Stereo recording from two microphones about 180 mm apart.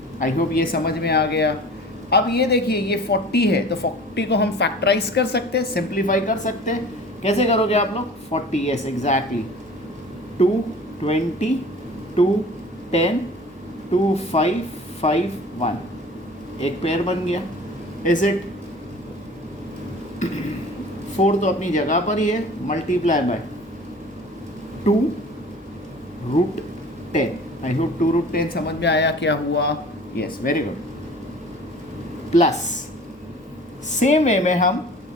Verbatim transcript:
I hope ये समझ में आ गया। अब ये देखिए ये फोर्टी है तो फोर्टी को हम फैक्टराइज कर सकते हैं, सिंप्लीफाई कर सकते हैं। कैसे करोगे आप लोग? Forty, yes exactly, to, twenty, to, ten, to, five, five, one, एक पेयर बन गया। Is it? फोर तो अपनी जगह पर ही है, multiply by two root ten. I hope to root ten समझ में आया क्या हुआ? Yes, very good. Plus same way में हम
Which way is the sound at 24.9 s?
40° left (ahead or behind).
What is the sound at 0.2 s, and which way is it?
A woman's voice, 50° left (ahead or behind).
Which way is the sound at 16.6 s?
35° left (ahead or behind).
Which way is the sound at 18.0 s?
45° left (ahead or behind).